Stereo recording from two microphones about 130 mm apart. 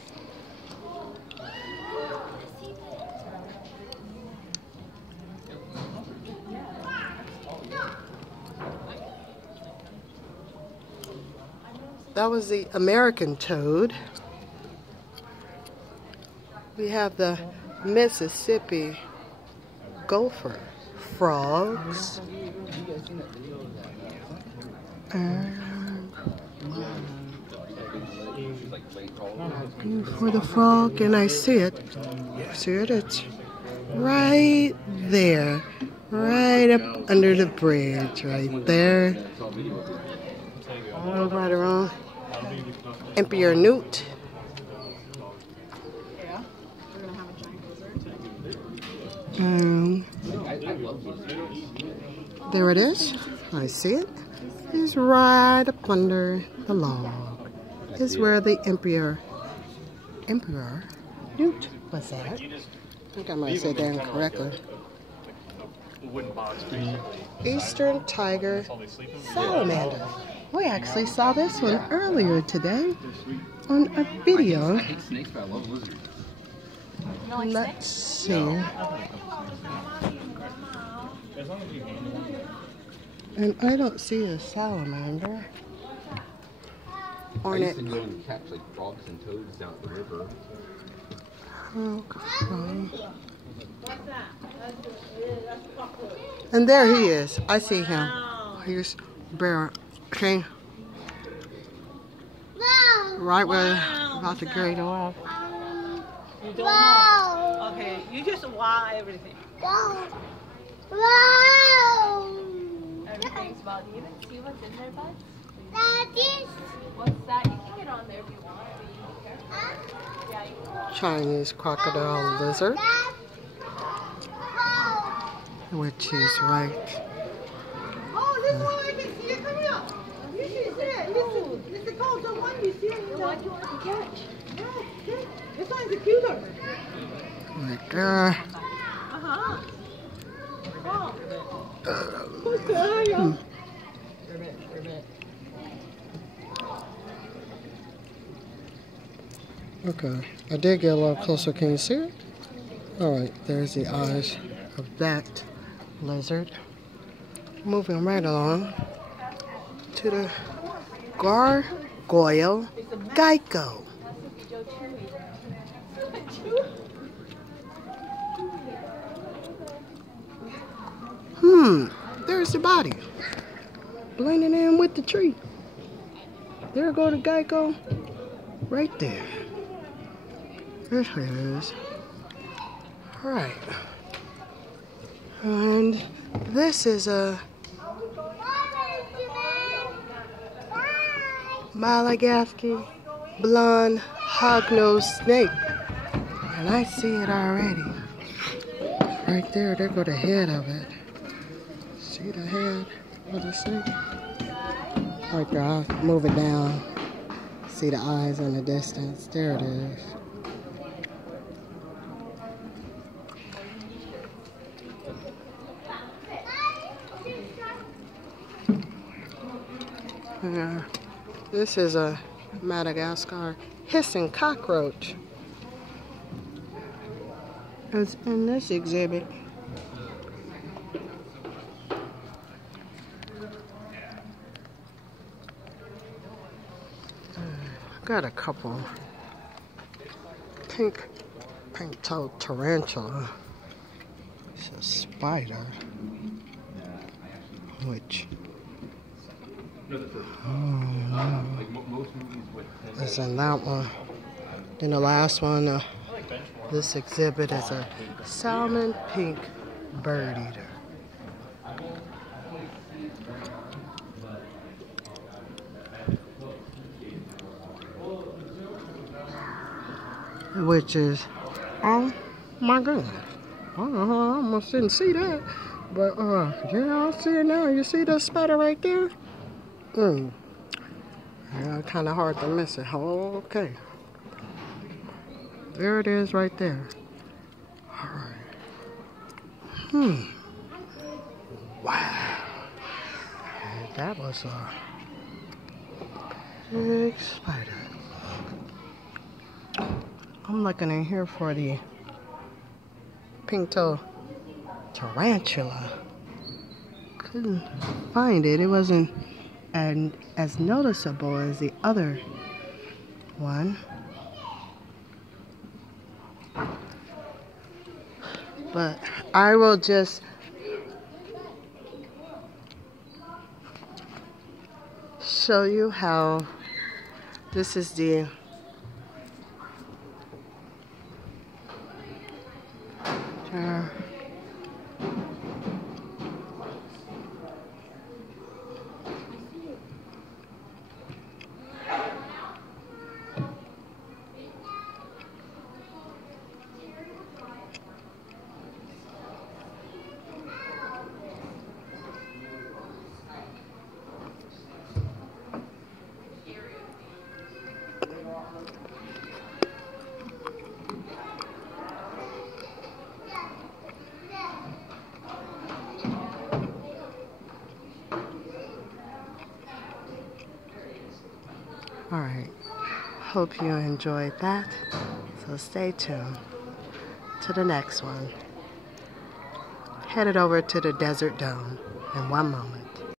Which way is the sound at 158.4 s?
15° right (ahead or behind).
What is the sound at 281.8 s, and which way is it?
Speech, 15° right (ahead or behind).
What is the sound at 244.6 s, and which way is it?
Speech, 55° right (ahead or behind).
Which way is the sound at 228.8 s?
Centre (ahead or behind).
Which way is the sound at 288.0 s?
5° left (ahead or behind).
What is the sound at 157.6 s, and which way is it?
Speech, centre (ahead or behind).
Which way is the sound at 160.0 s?
20° right (ahead or behind).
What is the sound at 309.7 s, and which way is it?
Speech, 20° right (ahead or behind).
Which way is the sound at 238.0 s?
10° right (ahead or behind).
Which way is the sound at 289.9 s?
40° right (ahead or behind).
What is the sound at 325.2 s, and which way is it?
Speech, 5° right (ahead or behind).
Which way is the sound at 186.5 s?
5° right (ahead or behind).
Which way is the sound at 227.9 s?
20° right (ahead or behind).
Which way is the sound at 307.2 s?
10° right (ahead or behind).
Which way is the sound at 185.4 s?
50° right (ahead or behind).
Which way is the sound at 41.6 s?
25° right (ahead or behind).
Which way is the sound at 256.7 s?
35° right (ahead or behind).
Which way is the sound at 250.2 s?
60° right (ahead or behind).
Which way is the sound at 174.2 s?
10° left (ahead or behind).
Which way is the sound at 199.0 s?
10° right (ahead or behind).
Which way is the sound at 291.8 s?
15° right (ahead or behind).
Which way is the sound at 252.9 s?
25° right (ahead or behind).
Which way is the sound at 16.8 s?
10° right (ahead or behind).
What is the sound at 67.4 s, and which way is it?
Speech, 30° right (ahead or behind).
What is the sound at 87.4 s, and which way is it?
Speech, 15° right (ahead or behind).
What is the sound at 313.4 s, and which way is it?
Speech, centre (ahead or behind).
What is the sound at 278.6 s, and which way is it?
Speech, centre (ahead or behind).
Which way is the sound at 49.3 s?
65° right (ahead or behind).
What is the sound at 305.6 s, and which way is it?
A man's voice, 45° right (ahead or behind).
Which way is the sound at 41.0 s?
10° right (ahead or behind).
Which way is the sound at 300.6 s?
15° right (ahead or behind).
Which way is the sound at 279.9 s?
10° right (ahead or behind).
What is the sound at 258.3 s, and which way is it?
Speech, 5° left (ahead or behind).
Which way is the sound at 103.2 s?
5° right (ahead or behind).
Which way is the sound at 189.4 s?
10° right (ahead or behind).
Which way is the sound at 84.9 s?
40° right (ahead or behind).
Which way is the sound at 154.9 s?
20° right (ahead or behind).